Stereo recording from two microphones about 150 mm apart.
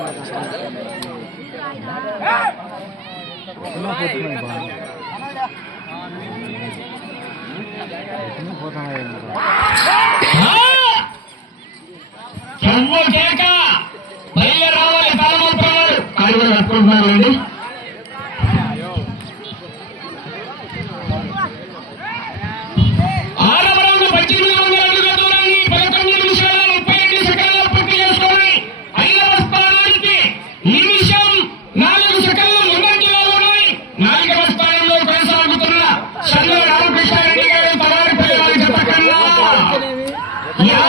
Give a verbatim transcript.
రావాలి అనుకుంటున్నారండి. Yeah.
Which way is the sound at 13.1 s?
50° left (ahead or behind).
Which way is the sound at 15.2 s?
75° left (ahead or behind).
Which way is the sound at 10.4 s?
55° left (ahead or behind).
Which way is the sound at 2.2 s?
15° left (ahead or behind).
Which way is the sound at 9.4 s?
30° left (ahead or behind).